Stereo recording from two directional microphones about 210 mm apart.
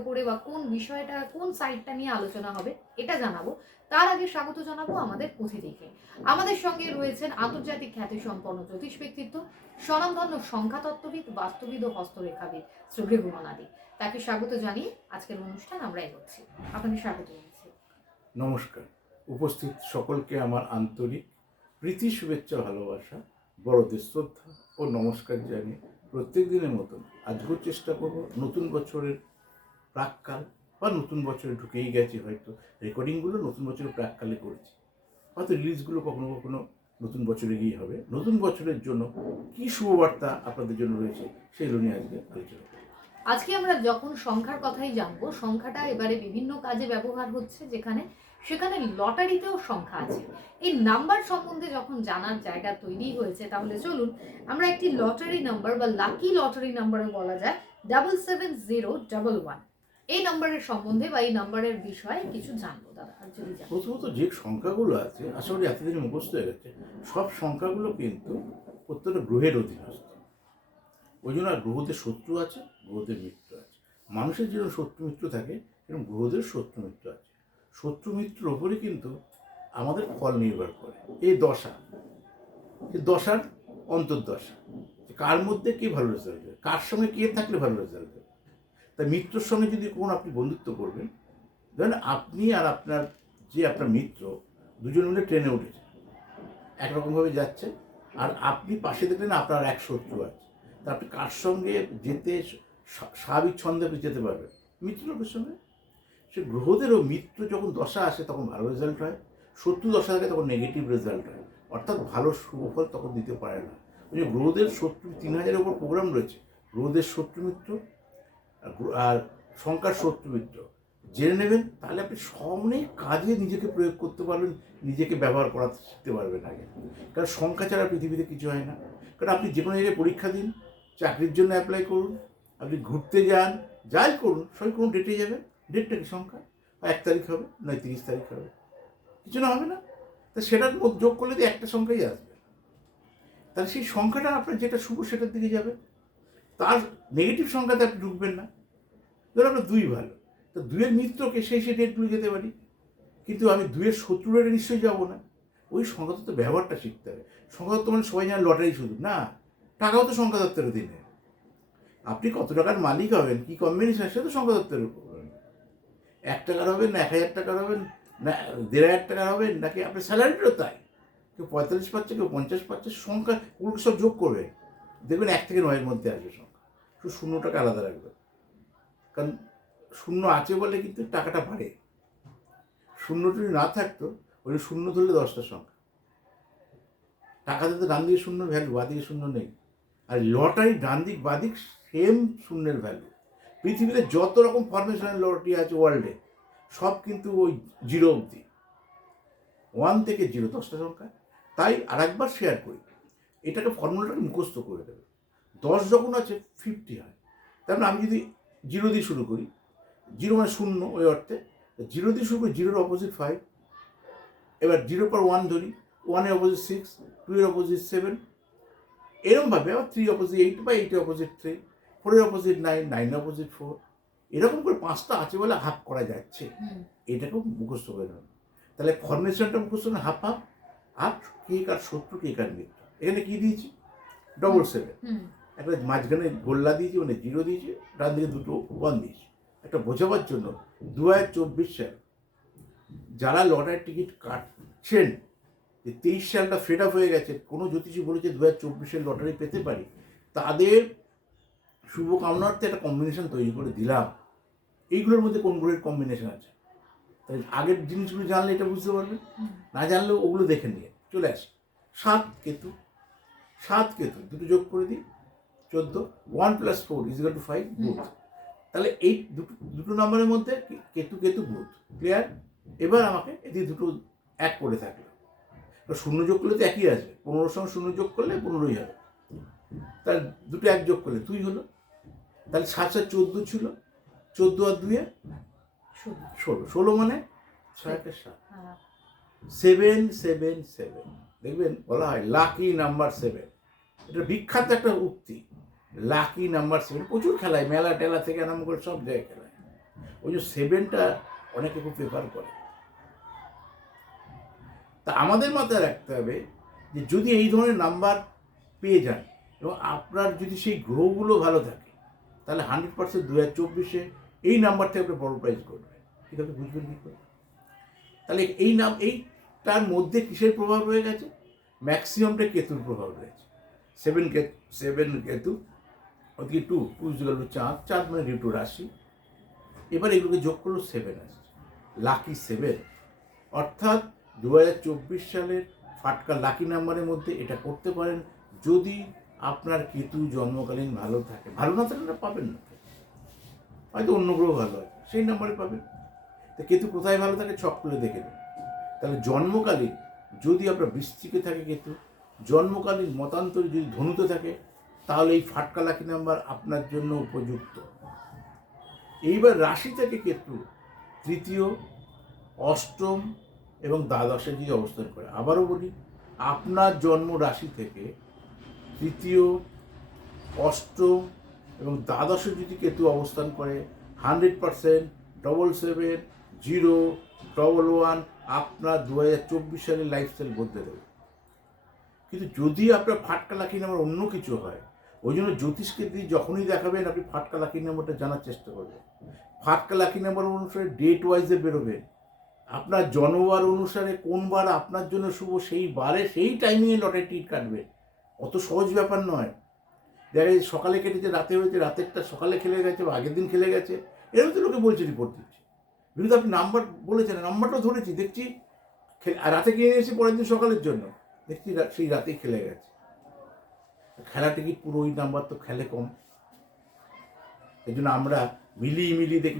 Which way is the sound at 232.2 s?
15° right (ahead or behind).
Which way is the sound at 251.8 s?
15° right (ahead or behind).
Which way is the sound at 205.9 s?
15° right (ahead or behind).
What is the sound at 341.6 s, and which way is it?
Speech, 15° right (ahead or behind).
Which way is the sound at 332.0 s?
15° right (ahead or behind).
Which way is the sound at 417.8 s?
15° right (ahead or behind).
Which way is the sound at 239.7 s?
15° right (ahead or behind).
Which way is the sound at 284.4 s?
15° right (ahead or behind).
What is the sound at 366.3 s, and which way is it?
A man's voice, 15° right (ahead or behind).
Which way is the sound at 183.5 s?
15° right (ahead or behind).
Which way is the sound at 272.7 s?
15° right (ahead or behind).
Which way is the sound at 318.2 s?
15° right (ahead or behind).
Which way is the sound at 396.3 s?
15° right (ahead or behind).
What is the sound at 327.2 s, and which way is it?
Speech, 15° right (ahead or behind).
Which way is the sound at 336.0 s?
15° right (ahead or behind).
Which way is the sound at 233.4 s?
15° right (ahead or behind).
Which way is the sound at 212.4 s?
15° right (ahead or behind).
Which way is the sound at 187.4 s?
15° right (ahead or behind).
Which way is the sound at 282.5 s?
15° right (ahead or behind).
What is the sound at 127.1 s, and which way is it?
Speech, 15° right (ahead or behind).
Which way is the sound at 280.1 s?
15° right (ahead or behind).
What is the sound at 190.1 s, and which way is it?
Speech, 15° right (ahead or behind).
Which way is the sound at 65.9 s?
15° right (ahead or behind).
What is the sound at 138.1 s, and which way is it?
Speech, 15° right (ahead or behind).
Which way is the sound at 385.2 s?
15° right (ahead or behind).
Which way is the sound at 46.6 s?
10° left (ahead or behind).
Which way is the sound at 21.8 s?
15° right (ahead or behind).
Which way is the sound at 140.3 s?
15° right (ahead or behind).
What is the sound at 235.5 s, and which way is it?
A man's voice, 15° right (ahead or behind).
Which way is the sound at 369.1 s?
15° right (ahead or behind).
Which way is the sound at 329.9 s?
15° right (ahead or behind).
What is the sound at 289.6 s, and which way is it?
Speech, 15° right (ahead or behind).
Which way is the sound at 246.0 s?
15° right (ahead or behind).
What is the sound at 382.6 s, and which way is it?
Speech, 15° right (ahead or behind).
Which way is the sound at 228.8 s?
15° right (ahead or behind).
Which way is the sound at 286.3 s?
15° right (ahead or behind).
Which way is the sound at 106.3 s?
15° right (ahead or behind).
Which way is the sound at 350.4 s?
15° right (ahead or behind).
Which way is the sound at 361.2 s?
15° right (ahead or behind).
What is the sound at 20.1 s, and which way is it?
Speech, 15° right (ahead or behind).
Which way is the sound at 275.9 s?
15° right (ahead or behind).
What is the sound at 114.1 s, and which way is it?
Speech, 15° right (ahead or behind).